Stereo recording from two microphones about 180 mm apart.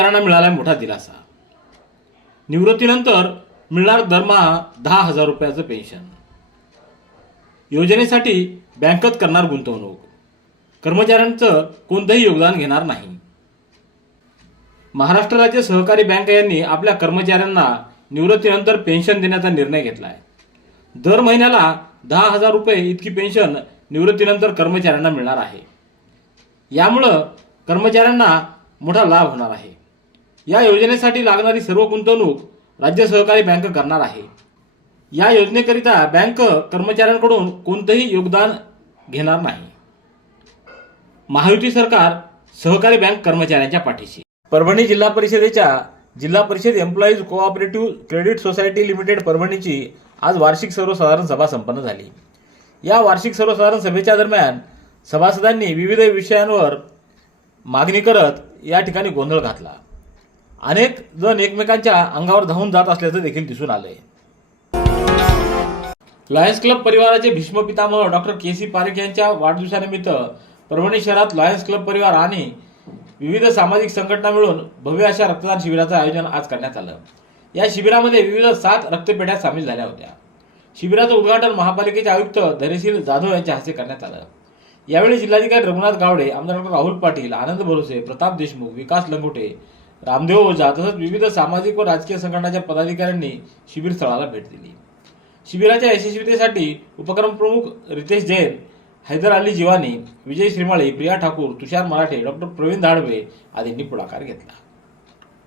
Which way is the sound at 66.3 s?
50° right (ahead or behind).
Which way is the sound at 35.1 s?
60° right (ahead or behind).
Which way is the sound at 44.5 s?
15° right (ahead or behind).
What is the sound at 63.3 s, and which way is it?
A man's voice, 25° right (ahead or behind).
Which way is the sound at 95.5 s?
55° right (ahead or behind).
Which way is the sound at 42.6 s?
55° right (ahead or behind).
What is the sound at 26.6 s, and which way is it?
Speech, 60° right (ahead or behind).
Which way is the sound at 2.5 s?
55° right (ahead or behind).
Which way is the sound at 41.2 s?
55° right (ahead or behind).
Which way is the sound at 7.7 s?
55° right (ahead or behind).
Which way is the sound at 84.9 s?
55° right (ahead or behind).